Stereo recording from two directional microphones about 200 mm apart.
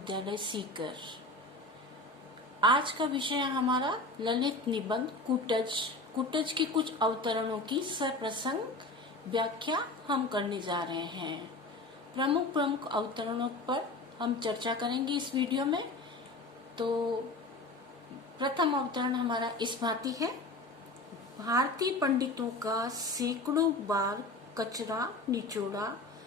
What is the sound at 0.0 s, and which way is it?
A woman's voice, 25° right (ahead or behind).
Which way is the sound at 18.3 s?
20° right (ahead or behind).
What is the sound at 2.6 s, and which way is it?
A woman's voice, 25° right (ahead or behind).